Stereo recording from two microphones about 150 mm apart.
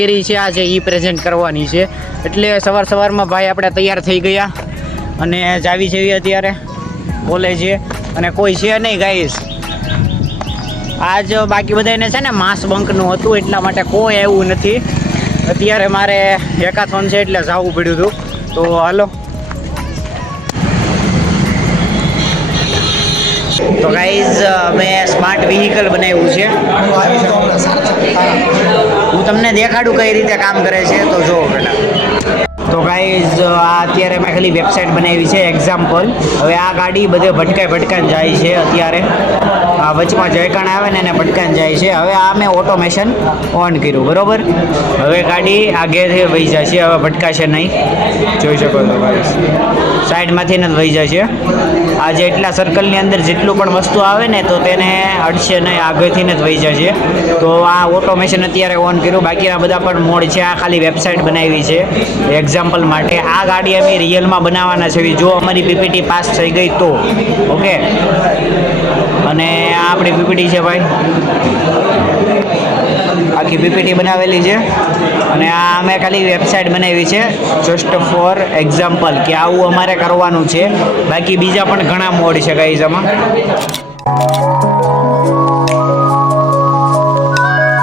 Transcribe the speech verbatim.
કેરી છે આજે એ પ્રેઝન્ટ કરવાની છે, એટલે સવાર સવારમાં ભાઈ આપણે તૈયાર થઈ ગયા અને જાવી જઈએ અત્યારે કોલેજે. અને કોઈ છે નહીં ગાઈસ, આજ બાકી બધાને છે ને માસ બંકનું હતું એટલા માટે કોઈ આવ્યું નથી. અત્યારે મારે હેકાથોન છે એટલે જવું પડ્યું હતું. તો હાલો. તો ગાઈઝ મેં સ્માર્ટ વ્હીકલ બનાવ્યું છે, હું તમને દેખાડું કઈ રીતે કામ કરે છે. તો જો પેલા તો ગાઈઝ આ અત્યારે મેં ખાલી વેબસાઇટ બનાવી છે એક્ઝામ્પલ. હવે આ ગાડી બધે ભટકાઈ ભટકાઈને જાય છે. અત્યારે આ વચમાં જયકાણ આવે ને એને ભટકાઈને જાય છે. હવે આ મેં ઓટોમેશન ઓન કર્યું બરાબર. હવે ગાડી આગેથી વહી જશે, હવે ભટકાશે નહીં. જોઈ શકો છો ગાઈઝ સાઈડમાંથી જ વહી જશે. આ જે એટલા સર્કલની અંદર જેટલું પણ વસ્તુ આવે ને તો તેને અડશે નહીં, આગળથી જ વહી જશે. તો આ ઓટોમેશન અત્યારે ઓન કર્યું. બાકીના બધા પણ મોડ છે. આ ખાલી વેબસાઇટ બનાવી છે એક્ઝામ્પલ માટે. આ ગાડી અમે રિયલમાં બનાવવાના છે જો અમારી પીપીટી પાસ થઈ ગઈ તો. ઓકે, અને આ આપણી પીપીટી છે ભાઈ, આખી પીપીટી બનાવેલી છે. અને આ અમે ખાલી વેબસાઇટ બનાવી છે જસ્ટ ફોર એક્ઝામ્પલ કે આવું અમારે કરવાનું છે. બાકી બીજા પણ ઘણા મોડ છે ગાઈઝ આમાં.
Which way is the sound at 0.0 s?
10° left (ahead or behind).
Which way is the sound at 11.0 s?
5° right (ahead or behind).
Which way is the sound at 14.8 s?
90° left.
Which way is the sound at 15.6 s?
5° left (ahead or behind).